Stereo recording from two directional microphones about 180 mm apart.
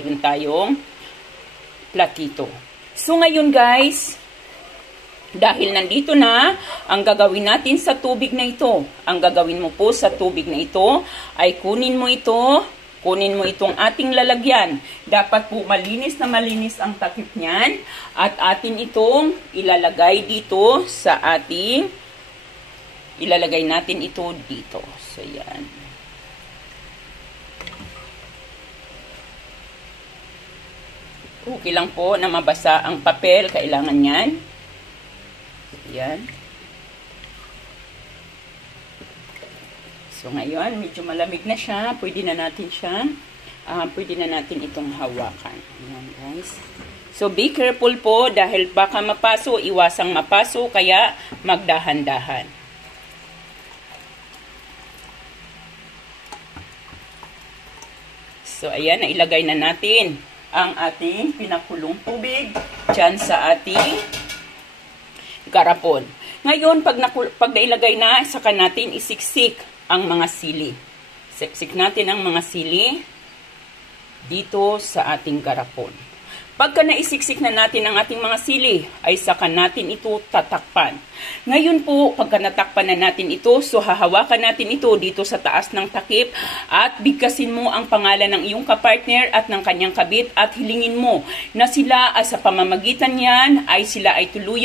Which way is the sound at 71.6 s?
10° left (ahead or behind).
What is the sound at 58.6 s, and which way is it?
Speech, centre (ahead or behind).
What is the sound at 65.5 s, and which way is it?
A woman's voice, 5° left (ahead or behind).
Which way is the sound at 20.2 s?
5° left (ahead or behind).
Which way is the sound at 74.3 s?
15° left (ahead or behind).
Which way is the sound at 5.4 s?
5° right (ahead or behind).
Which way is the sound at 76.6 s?
10° left (ahead or behind).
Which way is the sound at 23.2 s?
5° left (ahead or behind).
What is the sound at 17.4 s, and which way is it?
A woman's voice, 5° right (ahead or behind).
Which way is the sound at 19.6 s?
25° left (ahead or behind).